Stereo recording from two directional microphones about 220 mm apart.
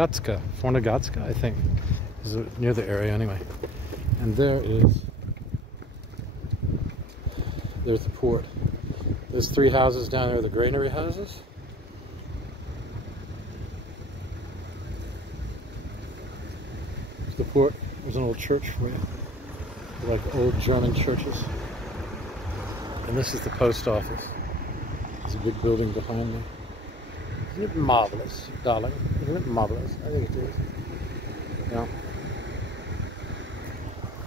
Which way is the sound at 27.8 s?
20° left (ahead or behind).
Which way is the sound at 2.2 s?
5° left (ahead or behind).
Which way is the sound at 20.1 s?
25° right (ahead or behind).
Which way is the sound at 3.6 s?
35° right (ahead or behind).